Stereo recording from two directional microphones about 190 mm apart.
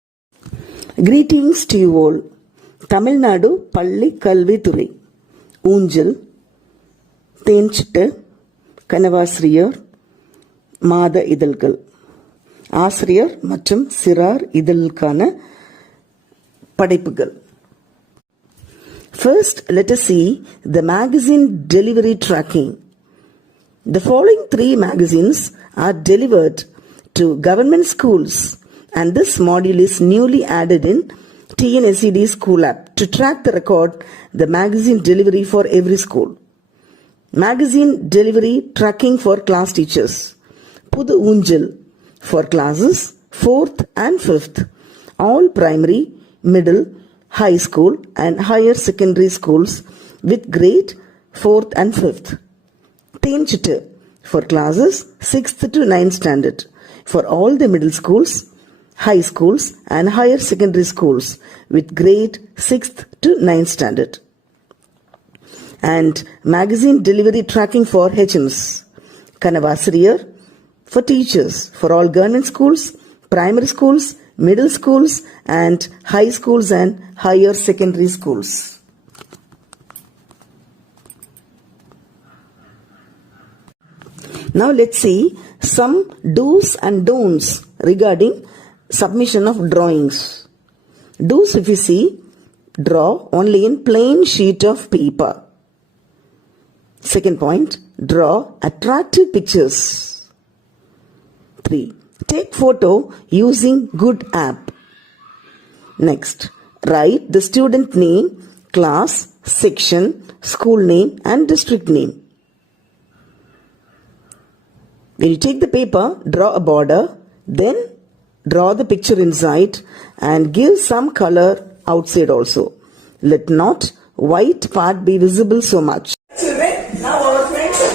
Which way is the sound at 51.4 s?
25° right (ahead or behind).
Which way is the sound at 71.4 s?
30° right (ahead or behind).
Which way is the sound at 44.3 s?
30° right (ahead or behind).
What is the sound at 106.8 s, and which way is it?
Speech, 20° right (ahead or behind).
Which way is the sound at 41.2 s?
25° right (ahead or behind).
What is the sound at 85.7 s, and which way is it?
Speech, 25° right (ahead or behind).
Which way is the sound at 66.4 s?
20° right (ahead or behind).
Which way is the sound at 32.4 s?
30° right (ahead or behind).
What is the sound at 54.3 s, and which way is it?
Speech, 25° right (ahead or behind).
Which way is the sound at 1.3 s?
20° right (ahead or behind).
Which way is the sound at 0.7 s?
25° right (ahead or behind).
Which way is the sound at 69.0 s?
15° right (ahead or behind).